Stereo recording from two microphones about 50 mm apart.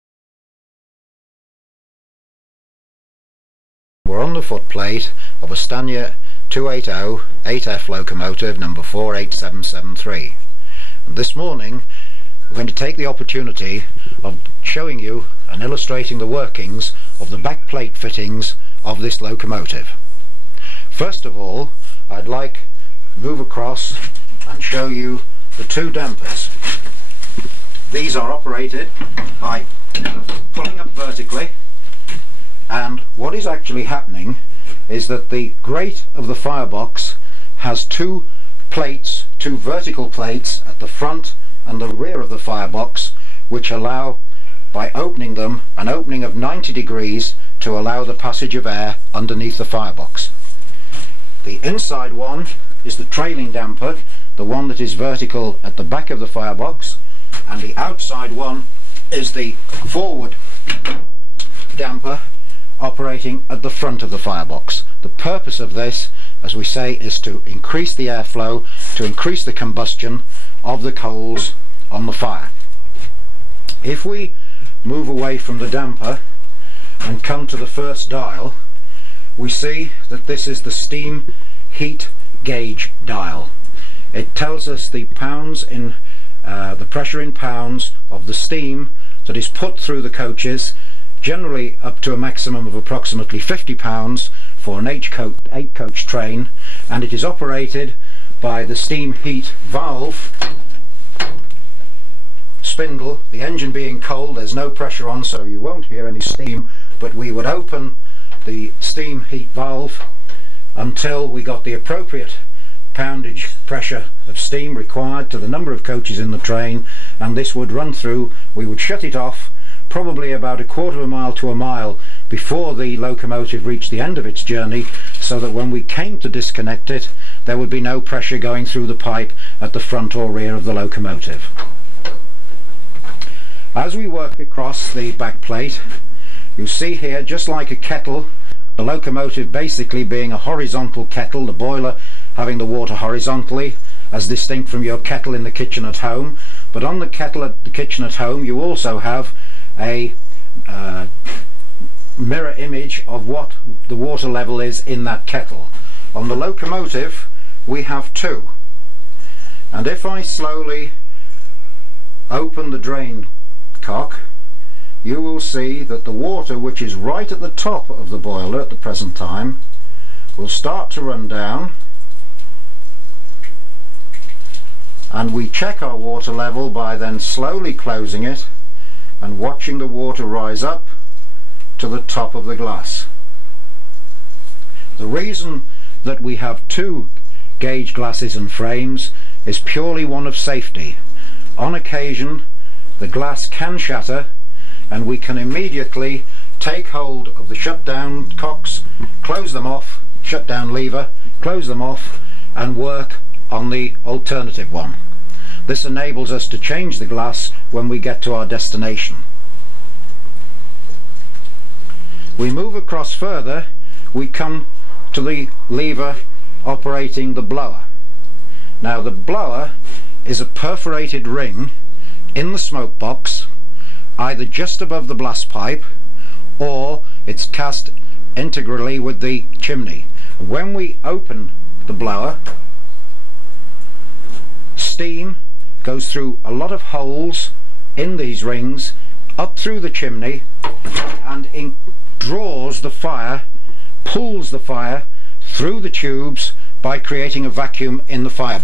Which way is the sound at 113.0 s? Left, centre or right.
Right.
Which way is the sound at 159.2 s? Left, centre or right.
Right.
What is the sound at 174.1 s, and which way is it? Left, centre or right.
Speech, right.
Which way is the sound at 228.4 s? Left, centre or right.
Right.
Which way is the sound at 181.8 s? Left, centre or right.
Right.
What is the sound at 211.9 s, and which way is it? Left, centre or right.
Speech, right.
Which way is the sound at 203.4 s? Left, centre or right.
Right.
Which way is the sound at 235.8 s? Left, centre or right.
Right.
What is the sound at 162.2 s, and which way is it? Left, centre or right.
Speech, right.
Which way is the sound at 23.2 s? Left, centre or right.
Right.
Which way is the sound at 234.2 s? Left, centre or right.
Right.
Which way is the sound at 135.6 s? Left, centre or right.
Right.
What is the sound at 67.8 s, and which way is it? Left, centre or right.
Speech, right.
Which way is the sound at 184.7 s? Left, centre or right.
Right.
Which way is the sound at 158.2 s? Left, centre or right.
Right.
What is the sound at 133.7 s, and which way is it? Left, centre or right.
Speech, right.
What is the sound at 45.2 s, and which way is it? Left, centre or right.
Speech, right.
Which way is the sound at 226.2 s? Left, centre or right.
Right.